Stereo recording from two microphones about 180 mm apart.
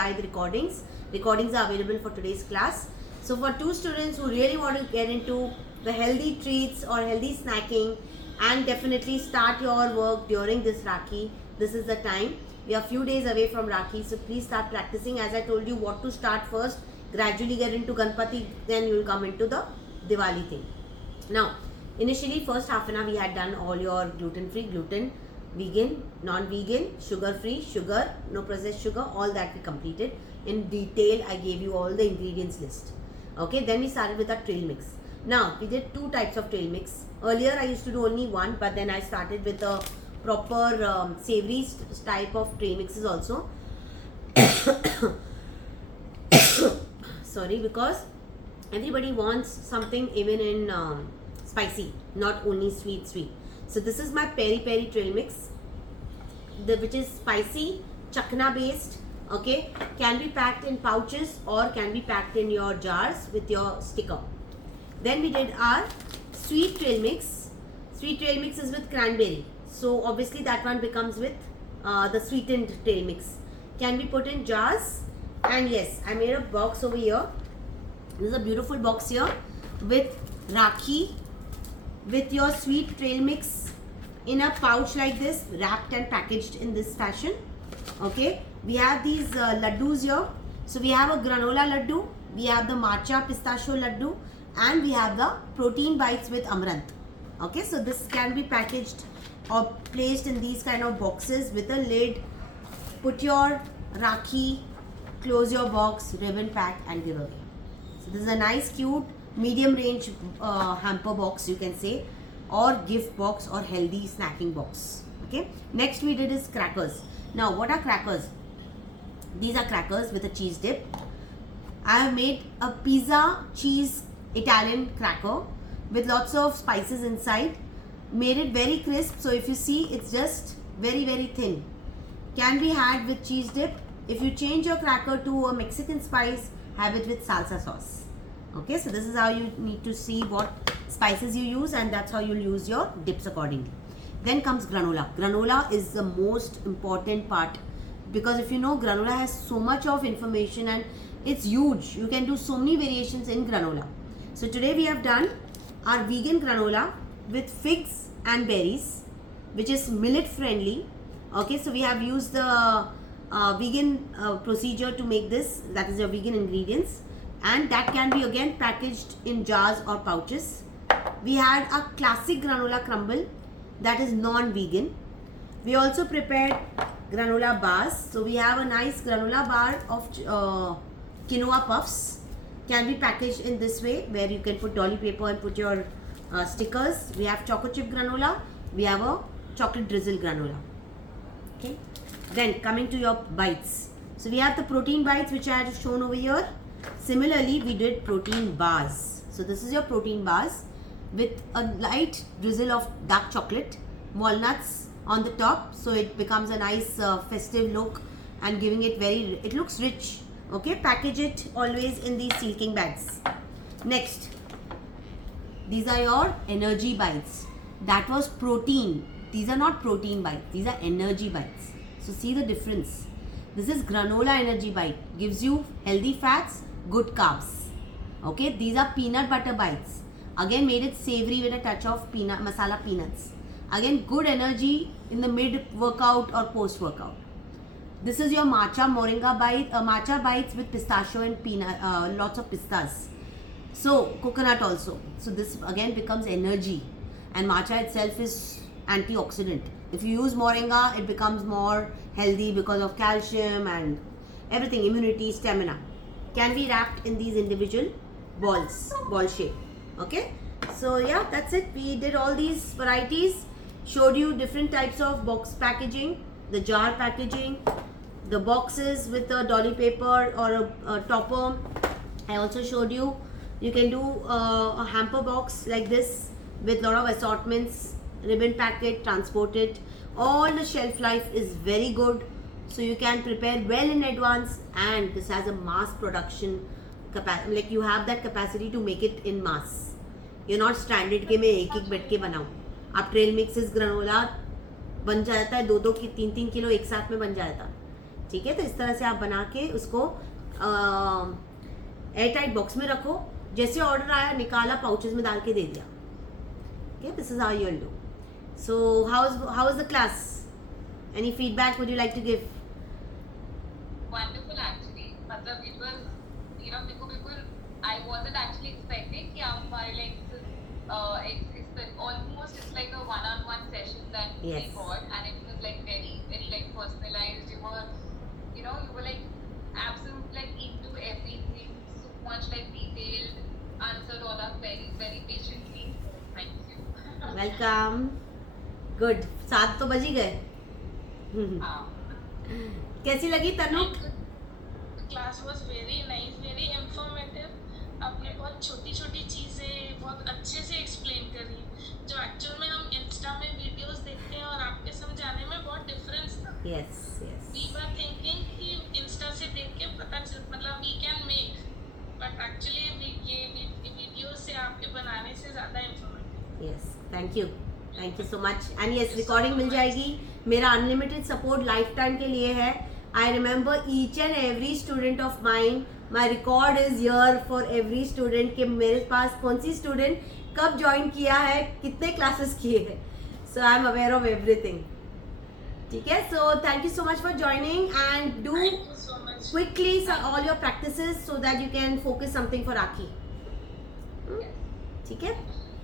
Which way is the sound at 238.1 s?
20° left (ahead or behind).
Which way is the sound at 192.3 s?
10° left (ahead or behind).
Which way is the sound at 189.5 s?
10° left (ahead or behind).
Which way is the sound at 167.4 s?
10° left (ahead or behind).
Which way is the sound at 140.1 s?
20° right (ahead or behind).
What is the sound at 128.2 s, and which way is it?
A woman's voice, 15° left (ahead or behind).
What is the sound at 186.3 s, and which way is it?
A woman's voice, 15° left (ahead or behind).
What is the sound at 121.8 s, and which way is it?
A woman's voice, 15° left (ahead or behind).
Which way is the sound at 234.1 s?
20° left (ahead or behind).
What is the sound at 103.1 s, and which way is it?
A woman's voice, 15° left (ahead or behind).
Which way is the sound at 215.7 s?
20° left (ahead or behind).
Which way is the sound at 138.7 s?
15° left (ahead or behind).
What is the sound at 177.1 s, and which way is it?
A woman's voice, 15° left (ahead or behind).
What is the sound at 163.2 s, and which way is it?
A woman's voice, 10° left (ahead or behind).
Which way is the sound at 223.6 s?
25° left (ahead or behind).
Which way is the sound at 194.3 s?
20° left (ahead or behind).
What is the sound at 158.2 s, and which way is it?
A woman's voice, 10° left (ahead or behind).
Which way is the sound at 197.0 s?
15° left (ahead or behind).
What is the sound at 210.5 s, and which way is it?
A woman's voice, 15° left (ahead or behind).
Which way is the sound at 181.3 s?
20° left (ahead or behind).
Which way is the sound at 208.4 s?
20° left (ahead or behind).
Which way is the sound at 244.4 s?
15° left (ahead or behind).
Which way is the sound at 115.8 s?
15° left (ahead or behind).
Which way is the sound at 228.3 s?
25° left (ahead or behind).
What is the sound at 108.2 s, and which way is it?
A woman's voice, 15° left (ahead or behind).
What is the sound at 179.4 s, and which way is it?
A woman's voice, 20° left (ahead or behind).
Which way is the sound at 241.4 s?
15° left (ahead or behind).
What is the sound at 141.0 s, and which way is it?
A woman's voice, 15° left (ahead or behind).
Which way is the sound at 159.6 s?
10° left (ahead or behind).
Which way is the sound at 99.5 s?
20° left (ahead or behind).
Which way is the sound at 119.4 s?
15° left (ahead or behind).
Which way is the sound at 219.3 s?
20° left (ahead or behind).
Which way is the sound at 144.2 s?
15° left (ahead or behind).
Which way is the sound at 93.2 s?
20° left (ahead or behind).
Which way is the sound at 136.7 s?
15° left (ahead or behind).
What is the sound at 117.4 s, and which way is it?
A woman's voice, 15° left (ahead or behind).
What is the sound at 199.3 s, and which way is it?
A woman's voice, 20° left (ahead or behind).